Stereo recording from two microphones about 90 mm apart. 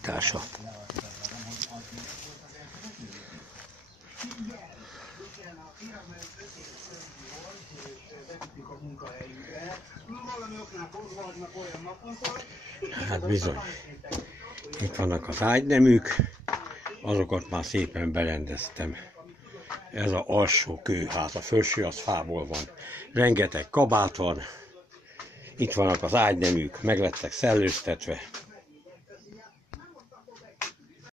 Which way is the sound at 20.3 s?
35° right (ahead or behind).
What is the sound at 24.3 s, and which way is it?
Speech, 40° right (ahead or behind).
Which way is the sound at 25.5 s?
25° right (ahead or behind).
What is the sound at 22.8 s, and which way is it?
Speech, 20° right (ahead or behind).